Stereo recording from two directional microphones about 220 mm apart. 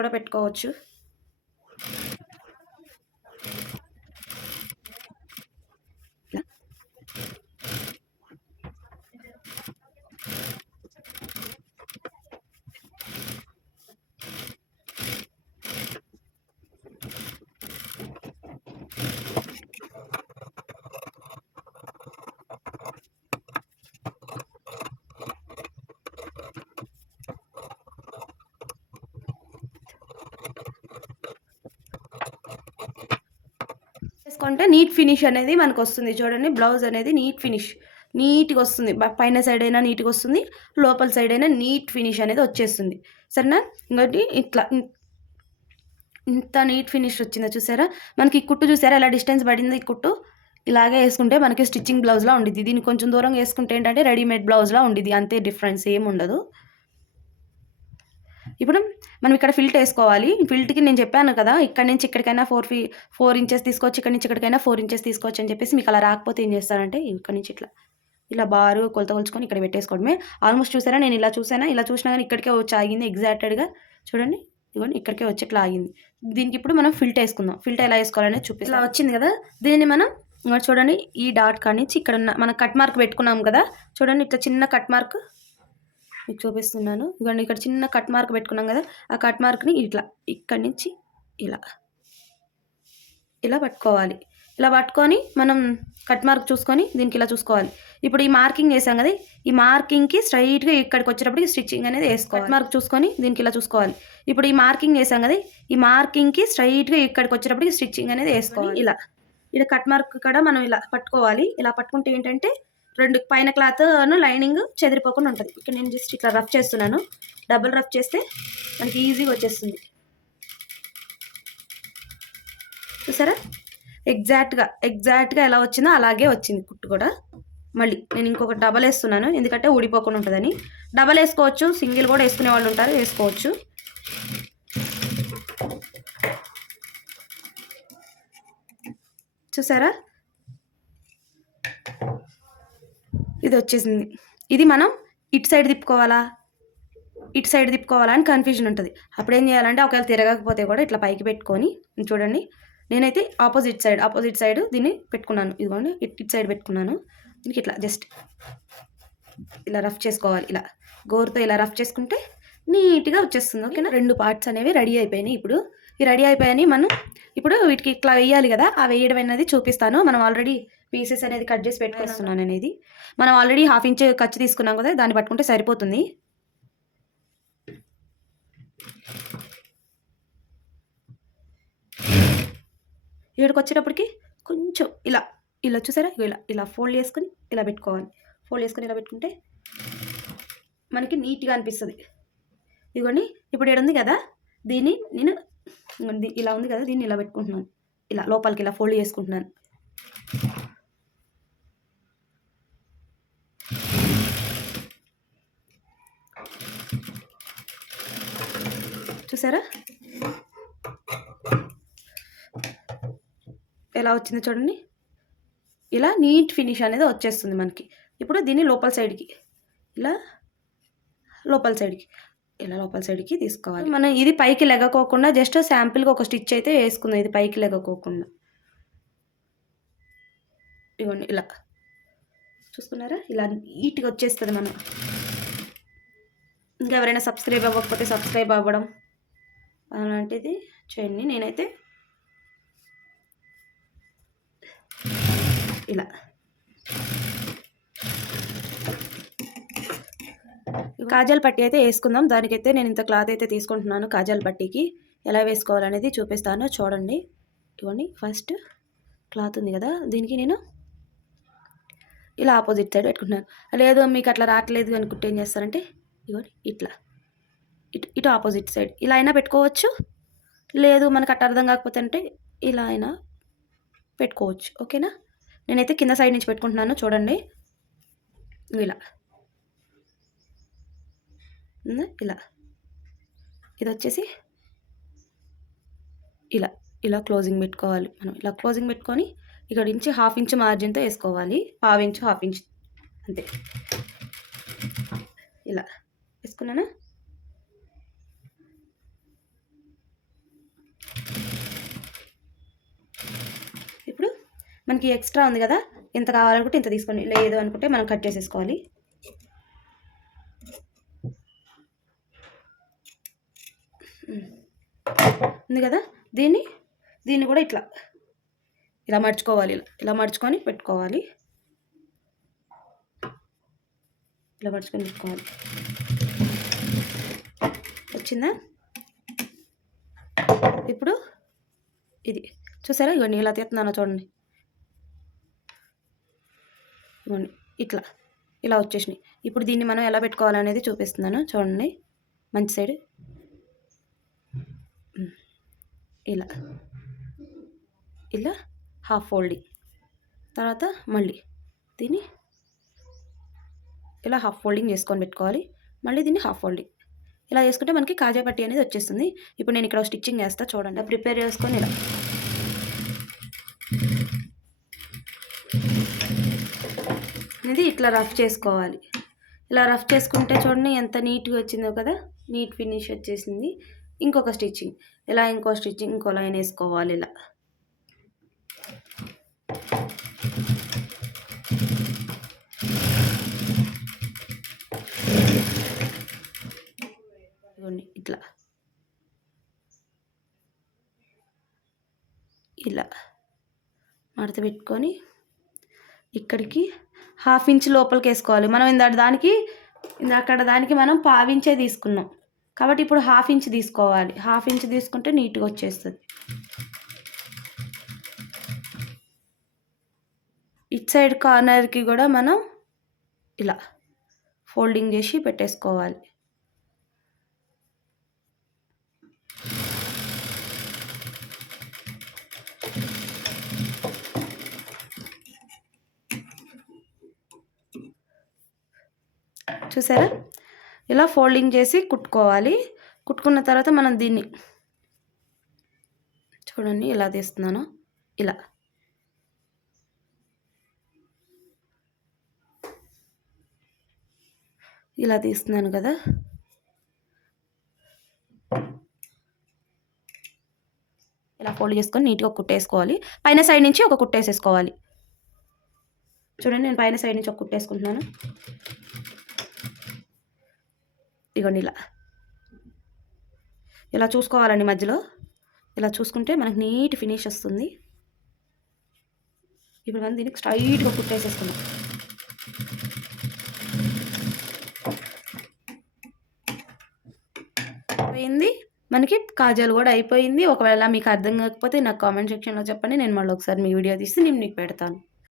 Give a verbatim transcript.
కూడా పెట్టుకోవచ్చు. కొంటే నీట్ ఫినిష్ అనేది మనకు వస్తుంది. చూడండి, బ్లౌజ్ అనేది నీట్ ఫినిష్ నీట్గా వస్తుంది. పైన సైడ్ అయినా నీట్గా వస్తుంది, లోపల సైడ్ అయినా నీట్ ఫినిష్ అనేది వచ్చేస్తుంది. సరేనా? ఇంకోటి ఇట్లా ఇంత నీట్ ఫినిష్ వచ్చిందో చూసారా? మనకి ఈ కుట్టు చూసారా ఎలా డిస్టెన్స్ పడింది? ఈ కుట్టు ఇలాగే వేసుకుంటే మనకి స్టిచ్చింగ్ బ్లౌజ్లా ఉండిద్ది. దీన్ని కొంచెం దూరం వేసుకుంటే ఏంటంటే రెడీమేడ్ బ్లౌజ్లా ఉండిద్ది. అంతే డిఫరెన్స్, ఏం ఉండదు. ఇప్పుడు మనం ఇక్కడ ఫిల్ట్ వేసుకోవాలి. ఫిల్ట్కి నేను చెప్పాను కదా, ఇక్కడ నుంచి ఇక్కడికైనా ఫోర్ ఫీ ఫోర్ ఇంచెస్ తీసుకోవచ్చు, ఇక్కడ నుంచి ఇక్కడికైనా ఫోర్ ఇంచెస్ తీసుకోవచ్చు అని చెప్పేసి. మీకు అలా రాకపోతే ఏం చేస్తారంటే ఇక్కడ నుంచి ఇట్లా ఇలా బారు కొలత కొలుచుకొని ఇక్కడ పెట్టేసుకోవడమే. ఆల్మోస్ట్ చూసారా, నేను ఇలా చూసానా, ఇలా చూసినా కానీ ఇక్కడికే వచ్చి ఆగింది ఎగ్జాక్టెడ్గా. చూడండి, ఇదిగోండి ఇక్కడికే వచ్చి ఇట్లా ఆగింది. దీనికి ఇప్పుడు మనం ఫిల్ట్ వేసుకుందాం. ఫిల్ట్ ఎలా వేసుకోవాలనేది చూపి. ఇలా వచ్చింది కదా, దీన్ని మనం ఇంకా చూడండి ఈ డాట్ కానించి ఇక్కడ ఉన్న మనం కట్ మార్క్ పెట్టుకున్నాం కదా, చూడండి ఇట్లా చిన్న కట్ మార్క్ మీకు చూపిస్తున్నాను. ఇదిగోండి ఇక్కడ చిన్న కట్ మార్క్ పెట్టుకున్నాం కదా, ఆ కట్ మార్క్ని ఇట్లా ఇక్కడి నుంచి ఇలా ఇలా పట్టుకోవాలి. ఇలా పట్టుకొని మనం కట్ మార్క్ చూసుకొని దీనికి ఇలా చూసుకోవాలి. ఇప్పుడు ఈ మార్కింగ్ వేసాం కదా, ఈ మార్కింగ్కి స్ట్రైట్గా ఇక్కడికి వచ్చేటప్పటికి స్టిచ్చింగ్ అనేది వేసుకోవాలి. కట్ మార్క్ చూసుకొని దీనికి ఇలా చూసుకోవాలి. ఇప్పుడు ఈ మార్కింగ్ వేసాం కదా, ఈ మార్కింగ్కి స్ట్రైట్గా ఇక్కడికి వచ్చేటప్పటికి స్టిచ్చింగ్ అనేది వేసుకోవాలి. ఇలా ఇలా కట్ మార్క్ కూడా మనం ఇలా పట్టుకోవాలి. ఇలా పట్టుకుంటే ఏంటంటే రెండు పైన క్లాత్ లైనింగ్ చెదిరిపోకుండా ఉంటుంది. ఇక్కడ నేను జస్ట్ ఇట్లా రఫ్ చేస్తున్నాను. డబుల్ రఫ్ చేస్తే మనకి ఈజీగా వచ్చేస్తుంది. చూసారా, ఎగ్జాక్ట్గా ఎగ్జాక్ట్గా ఎలా వచ్చిందో అలాగే వచ్చింది కుట్టు కూడా. మళ్ళీ నేను ఇంకొక డబల్ వేస్తున్నాను, ఎందుకంటే ఊడిపోకుండా ఉంటుందని. డబల్ వేసుకోవచ్చు, సింగిల్ కూడా వేసుకునే వాళ్ళు ఉంటారు, వేసుకోవచ్చు. చూసారా, ఇది వచ్చేసింది. ఇది మనం ఇటు సైడ్ తిప్పుకోవాలా ఇటు సైడ్ తిప్పుకోవాలా అని కన్ఫ్యూజన్ ఉంటుంది. అప్పుడు ఏం చేయాలంటే ఒకవేళ తిరగకపోతే కూడా ఇట్లా పైకి పెట్టుకొని, చూడండి నేనైతే ఆపోజిట్ సైడ్ ఆపోజిట్ సైడ్ దీన్ని పెట్టుకున్నాను. ఇదిగోండి ఇటు సైడ్ పెట్టుకున్నాను. దీనికి ఇట్లా జస్ట్ ఇలా రఫ్ చేసుకోవాలి. ఇలా గోరుతో ఇలా రఫ్ చేసుకుంటే నీట్గా వచ్చేస్తుంది. ఓకేనా? రెండు పార్ట్స్ అనేవి రెడీ అయిపోయినాయి. ఇప్పుడు ఈ రెడీ అయిపోయాయని మనం ఇప్పుడు వీటికి ఇట్లా వేయాలి కదా, ఆ వేయడం అనేది చూపిస్తాను. మనం ఆల్రెడీ పీసెస్ అనేది కట్ చేసి పెట్టుకొస్తున్నాను అనేది. మనం ఆల్రెడీ హాఫ్ ఇంచ్ ఖర్చు తీసుకున్నాం కదా, దాన్ని పట్టుకుంటే సరిపోతుంది. ఇక్కడికి వచ్చేటప్పటికి కొంచెం ఇలా ఇలా చూసారా, ఇలా ఇలా ఫోల్డ్ చేసుకొని ఇలా పెట్టుకోవాలి. ఫోల్డ్ చేసుకొని ఇలా పెట్టుకుంటే మనకి నీట్గా అనిపిస్తుంది. ఇదిగోండి ఇప్పుడు ఇక్కడ ఉంది కదా, దీన్ని నేను ఇలా ఉంది కదా, దీన్ని ఇలా పెట్టుకుంటున్నాను. ఇలా లోపలికి ఇలా ఫోల్డ్ చేసుకుంటున్నాను. చూసారా ఎలా వచ్చిందో చూడండి. ఇలా నీట్ ఫినిష్ అనేది వచ్చేస్తుంది మనకి. ఇప్పుడు దీన్ని లోపల సైడ్కి ఇలా లోపల సైడ్కి ఇలా లోపల సైడ్కి తీసుకోవాలి. మనం ఇది పైకి లెగకోకుండా జస్ట్ శాంపిల్గా ఒక స్టిచ్ అయితే వేసుకుందాం. ఇది పైకి లెగకోకుండా ఇవ్వండి, ఇలా చూసుకున్నారా, ఇలా నీట్గా వచ్చేస్తుంది. మనం ఇంకా ఎవరైనా సబ్స్క్రైబ్ అవ్వకపోతే సబ్స్క్రైబ్ అవ్వడం అలాంటిది చేయండి. నేనైతే ఇలా కాజల్ పట్టీ అయితే వేసుకుందాం. దానికైతే నేను ఇంత క్లాత్ అయితే తీసుకుంటున్నాను. కాజల్ పట్టీకి ఎలా వేసుకోవాలనేది చూపిస్తాను చూడండి. ఇవ్వండి, ఫస్ట్ క్లాత్ ఉంది కదా, దీనికి నేను ఇలా ఆపోజిట్ సైడ్ పెట్టుకుంటున్నాను. లేదు మీకు అట్లా రావట్లేదు అనుకుంటే ఏం చేస్తారంటే ఇవ్వండి ఇట్లా ఇటు ఇటు ఆపోజిట్ సైడ్ ఇలా అయినా పెట్టుకోవచ్చు. లేదు మనకు అట్లా అర్థం కాకపోతే అంటే ఇలా అయినా పెట్టుకోవచ్చు. ఓకేనా, నేనైతే కింద సైడ్ నుంచి పెట్టుకుంటున్నాను చూడండి. ఇలా ఇలా ఇది వచ్చేసి ఇలా ఇలా క్లోజింగ్ పెట్టుకోవాలి. మనం ఇలా క్లోజింగ్ పెట్టుకొని ఇక్కడ నుంచి హాఫ్ ఇంచ్ మార్జిన్తో వేసుకోవాలి. పావు ఇంచు హాఫ్ ఇంచ్ అంతే. ఇలా వేసుకున్నానా, ఇప్పుడు మనకి ఎక్స్ట్రా ఉంది కదా, ఇంత కావాలనుకుంటే ఇంత తీసుకొని, లేదు అనుకుంటే మనం కట్ చేసేసుకోవాలి. ఉంది కదా, దీన్ని దీన్ని కూడా ఇట్లా ఇలా మర్చుకోవాలి. ఇలా ఇలా మర్చుకొని పెట్టుకోవాలి. ఇలా మర్చుకొని పెట్టుకోవాలి. వచ్చిందా? ఇప్పుడు ఇది చూసారా, ఇవన్నీ ఇలా తీస్తున్నానో చూడండి. ఇవన్నీ ఇట్లా ఇలా వచ్చేసినాయి. ఇప్పుడు దీన్ని మనం ఎలా పెట్టుకోవాలనేది చూపిస్తున్నాను చూడండి. మంచి సైడ్ ఇలా ఇలా హాఫ్ ఫోల్డింగ్, తర్వాత మళ్ళీ దీన్ని ఇలా హాఫ్ ఫోల్డింగ్ చేసుకొని పెట్టుకోవాలి. మళ్ళీ దీన్ని హాఫ్ ఫోల్డింగ్ ఇలా చేసుకుంటే మనకి కాజా పట్టీ అనేది వచ్చేస్తుంది. ఇప్పుడు నేను ఇక్కడ స్టిచ్చింగ్ వేస్తా చూడండి. ప్రిపేర్ చేసుకొని ఇలా ఇది ఇట్లా రఫ్ చేసుకోవాలి. ఇలా రఫ్ చేసుకుంటే చూడండి ఎంత నీట్గా వచ్చిందో కదా, నీట్ ఫినిష్ వచ్చేసింది. ఇంకొక స్టిచ్చింగ్ ఇలా, ఇంకో స్టిచ్చింగ్ ఇంకో లైన్ వేసుకోవాలి. ఇలా ఇట్లా ఇలా మడత పెట్టుకొని ఇక్కడికి హాఫ్ ఇంచ్ లోపలికి వేసుకోవాలి. మనం ఇందాక దానికి ఇందాక దానికి మనం పావించే తీసుకున్నాం కాబట్టి ఇప్పుడు హాఫ్ ఇంచ్ తీసుకోవాలి. హాఫ్ ఇంచ్ తీసుకుంటే నీట్గా వచ్చేస్తుంది. ఇట్ సైడ్ కార్నర్కి కూడా మనం ఇలా ఫోల్డింగ్ చేసి పెట్టేసుకోవాలి. చూసారా, ఇలా ఫోల్డింగ్ చేసి కుట్టుకోవాలి. కుట్టుకున్న తర్వాత మనం దీన్ని చూడండి ఇలా తీస్తున్నాను. ఇలా ఇలా తీస్తున్నాను కదా, ఇలా ఫోల్డ్ చేసుకొని నీట్గా కుట్టేసుకోవాలి. పైన సైడ్ నుంచి ఒక కుట్టేసేసుకోవాలి. చూడండి నేను పైన సైడ్ నుంచి ఒక కుట్టేసుకుంటున్నాను. ఇగోండి ఇలా ఇలా చూసుకోవాలండి. మధ్యలో ఇలా చూసుకుంటే మనకు నీట్ ఫినిష్ వస్తుంది. ఇప్పుడు మనం దీనికి స్ట్రైట్గా కుట్టేసేసుకున్నాం. అయిపోయింది మనకి కాజాలు కూడా అయిపోయింది. ఒకవేళ మీకు అర్థం కాకపోతే నాకు కామెంట్ సెక్షన్లో చెప్పండి. నేను మళ్ళీ ఒకసారి మీ వీడియో తీసి నేను మీకు పెడతాను.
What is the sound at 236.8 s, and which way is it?
Speech, 50° left (ahead or behind).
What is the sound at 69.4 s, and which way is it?
A woman's voice, 45° left (ahead or behind).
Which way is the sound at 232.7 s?
50° left (ahead or behind).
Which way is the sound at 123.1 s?
50° left (ahead or behind).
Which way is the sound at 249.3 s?
35° left (ahead or behind).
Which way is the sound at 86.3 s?
50° left (ahead or behind).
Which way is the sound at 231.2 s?
50° left (ahead or behind).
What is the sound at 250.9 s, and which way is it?
Speech, 50° left (ahead or behind).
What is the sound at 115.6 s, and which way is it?
Speech, 55° left (ahead or behind).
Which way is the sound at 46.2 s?
40° left (ahead or behind).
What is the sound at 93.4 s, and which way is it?
A woman's voice, 45° left (ahead or behind).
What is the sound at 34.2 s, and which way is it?
A woman's voice, 45° left (ahead or behind).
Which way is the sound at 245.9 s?
50° left (ahead or behind).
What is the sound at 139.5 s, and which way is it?
A woman's voice, 50° left (ahead or behind).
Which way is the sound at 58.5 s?
45° left (ahead or behind).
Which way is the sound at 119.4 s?
50° left (ahead or behind).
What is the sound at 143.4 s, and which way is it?
A woman's voice, 45° left (ahead or behind).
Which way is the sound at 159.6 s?
45° left (ahead or behind).